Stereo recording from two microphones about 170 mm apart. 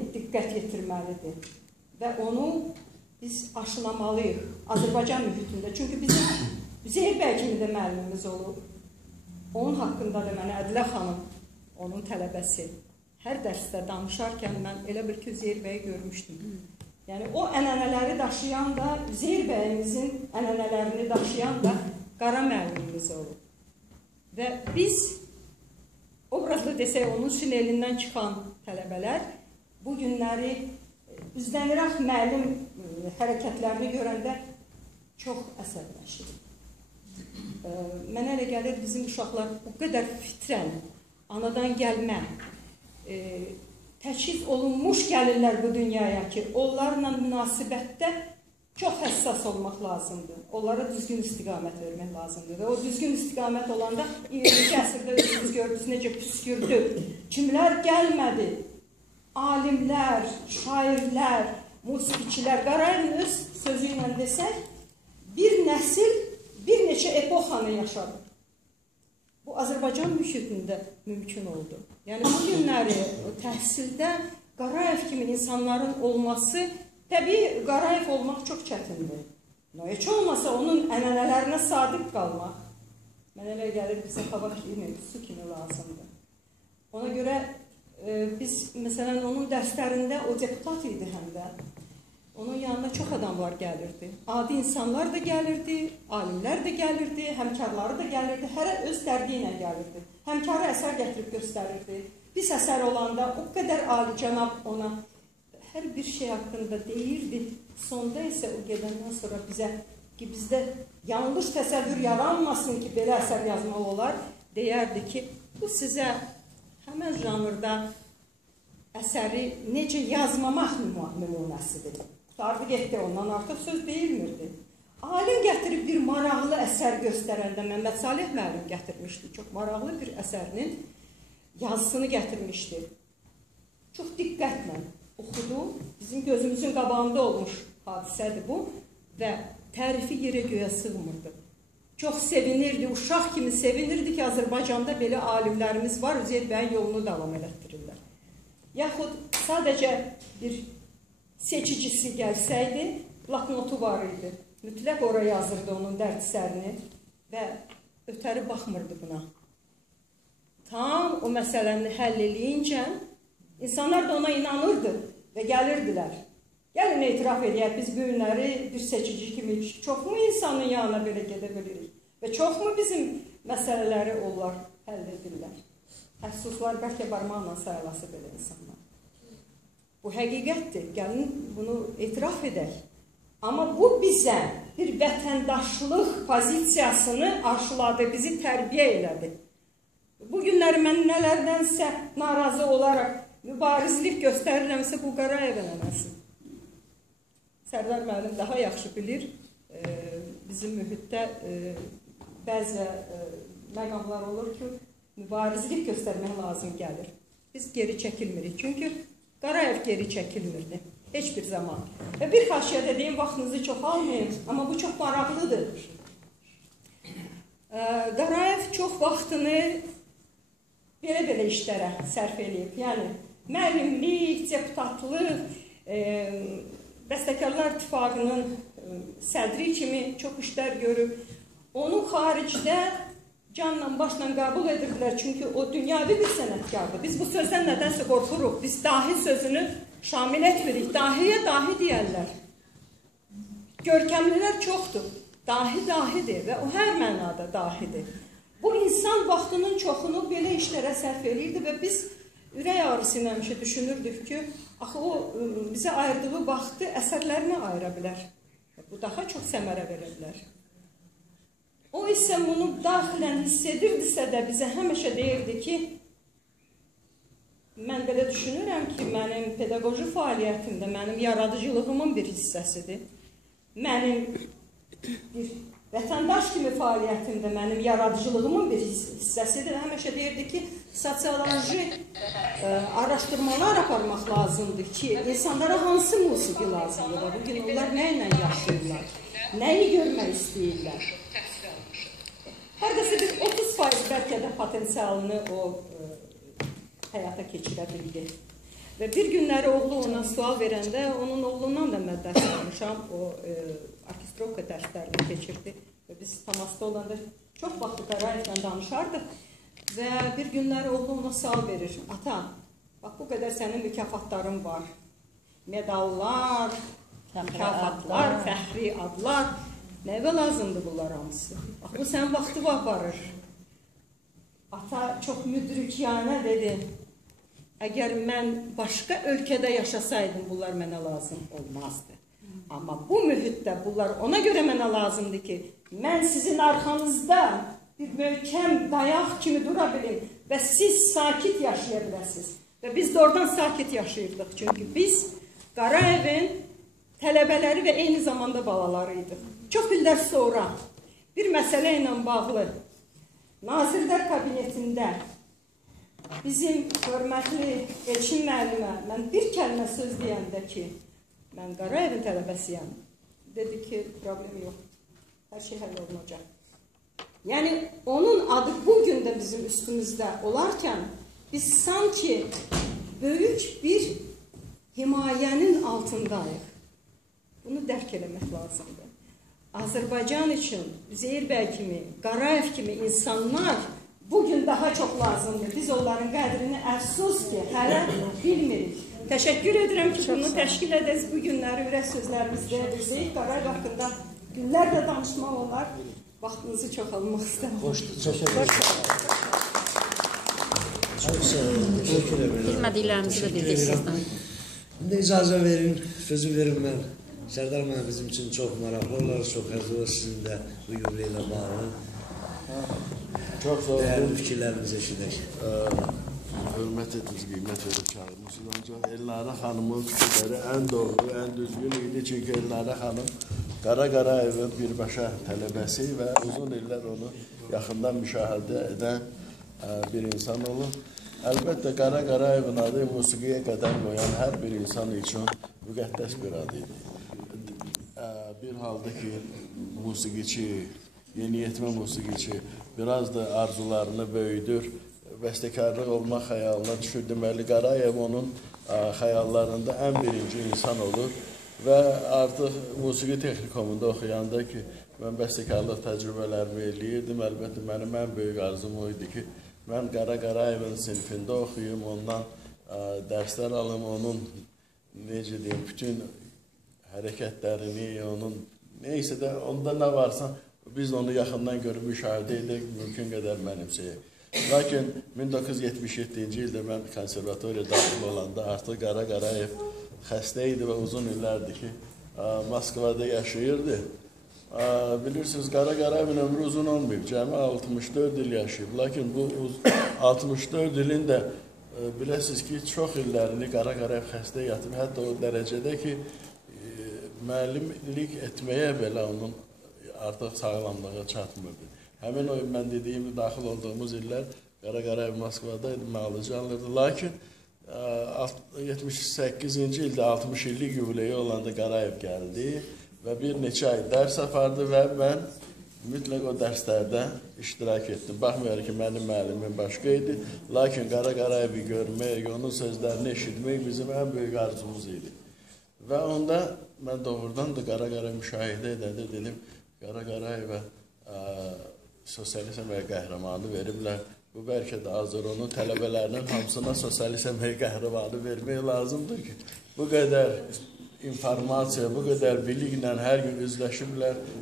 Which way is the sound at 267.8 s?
10° right (ahead or behind).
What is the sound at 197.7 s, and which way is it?
A woman's voice, 5° right (ahead or behind).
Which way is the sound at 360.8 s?
15° right (ahead or behind).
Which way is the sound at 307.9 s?
50° left (ahead or behind).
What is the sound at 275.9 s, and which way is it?
A woman's voice, 15° right (ahead or behind).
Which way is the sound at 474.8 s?
5° right (ahead or behind).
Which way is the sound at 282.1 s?
55° left (ahead or behind).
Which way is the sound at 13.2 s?
10° right (ahead or behind).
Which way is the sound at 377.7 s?
15° right (ahead or behind).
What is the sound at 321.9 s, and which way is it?
A woman's voice, 10° right (ahead or behind).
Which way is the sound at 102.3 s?
15° right (ahead or behind).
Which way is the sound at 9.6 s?
10° right (ahead or behind).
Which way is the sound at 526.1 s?
5° left (ahead or behind).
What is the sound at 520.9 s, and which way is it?
A man's voice, 5° left (ahead or behind).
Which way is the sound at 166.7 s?
10° right (ahead or behind).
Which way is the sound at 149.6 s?
10° right (ahead or behind).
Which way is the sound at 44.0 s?
10° right (ahead or behind).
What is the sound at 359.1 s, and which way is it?
A woman's voice, 15° right (ahead or behind).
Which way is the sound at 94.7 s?
15° right (ahead or behind).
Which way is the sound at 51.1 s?
10° right (ahead or behind).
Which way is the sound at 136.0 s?
10° right (ahead or behind).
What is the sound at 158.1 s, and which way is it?
A woman's voice, 10° right (ahead or behind).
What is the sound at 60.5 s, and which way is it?
A woman's voice, 10° right (ahead or behind).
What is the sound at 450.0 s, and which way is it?
A man's voice, 5° left (ahead or behind).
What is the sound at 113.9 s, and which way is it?
A woman's voice, 10° right (ahead or behind).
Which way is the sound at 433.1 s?
20° right (ahead or behind).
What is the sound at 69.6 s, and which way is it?
A woman's voice, 15° right (ahead or behind).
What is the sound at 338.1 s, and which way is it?
A woman's voice, 10° right (ahead or behind).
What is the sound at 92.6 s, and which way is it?
A woman's voice, 15° right (ahead or behind).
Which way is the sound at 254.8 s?
15° right (ahead or behind).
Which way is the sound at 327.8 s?
10° right (ahead or behind).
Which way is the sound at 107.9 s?
10° right (ahead or behind).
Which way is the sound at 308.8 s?
10° right (ahead or behind).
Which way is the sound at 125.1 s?
15° right (ahead or behind).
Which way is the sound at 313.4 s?
15° right (ahead or behind).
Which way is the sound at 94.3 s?
15° right (ahead or behind).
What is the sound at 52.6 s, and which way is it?
A woman's voice, 10° right (ahead or behind).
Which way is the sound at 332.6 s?
5° right (ahead or behind).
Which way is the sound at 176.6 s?
10° right (ahead or behind).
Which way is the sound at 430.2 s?
5° left (ahead or behind).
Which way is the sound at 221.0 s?
10° right (ahead or behind).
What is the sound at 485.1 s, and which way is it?
A man's voice, 5° right (ahead or behind).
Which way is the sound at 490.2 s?
Centre (ahead or behind).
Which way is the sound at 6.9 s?
10° right (ahead or behind).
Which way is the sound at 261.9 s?
10° right (ahead or behind).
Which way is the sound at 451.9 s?
Centre (ahead or behind).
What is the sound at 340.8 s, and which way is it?
A woman's voice, 10° right (ahead or behind).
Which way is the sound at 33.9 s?
15° right (ahead or behind).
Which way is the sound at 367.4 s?
20° right (ahead or behind).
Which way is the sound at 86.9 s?
10° right (ahead or behind).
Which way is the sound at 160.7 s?
10° right (ahead or behind).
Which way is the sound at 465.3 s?
5° right (ahead or behind).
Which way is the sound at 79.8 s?
15° right (ahead or behind).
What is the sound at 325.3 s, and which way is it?
A woman's voice, 5° right (ahead or behind).